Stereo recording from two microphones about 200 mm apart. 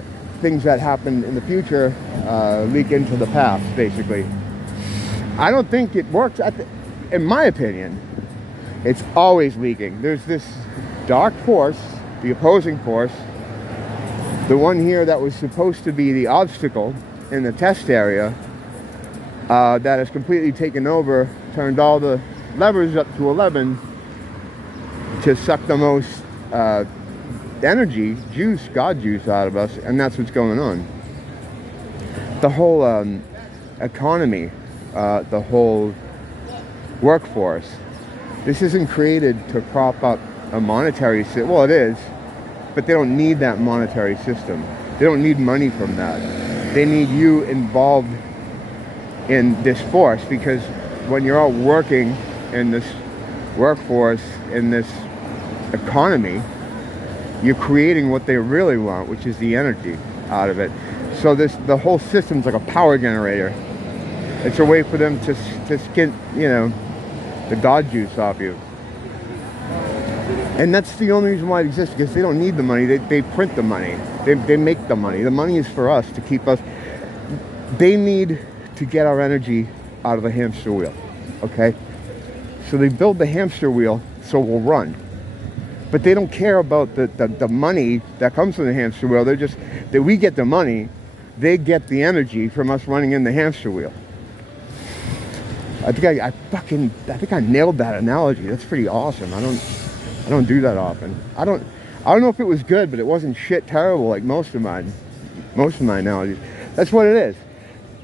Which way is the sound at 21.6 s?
10° left (ahead or behind).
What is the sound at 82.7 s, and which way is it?
Speech, centre (ahead or behind).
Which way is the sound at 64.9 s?
5° left (ahead or behind).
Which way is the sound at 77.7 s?
Centre (ahead or behind).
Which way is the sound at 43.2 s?
5° left (ahead or behind).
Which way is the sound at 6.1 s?
20° right (ahead or behind).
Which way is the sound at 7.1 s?
Centre (ahead or behind).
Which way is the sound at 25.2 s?
5° right (ahead or behind).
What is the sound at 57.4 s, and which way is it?
Speech, centre (ahead or behind).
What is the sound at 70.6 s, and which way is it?
Speech, 10° left (ahead or behind).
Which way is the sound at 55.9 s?
5° left (ahead or behind).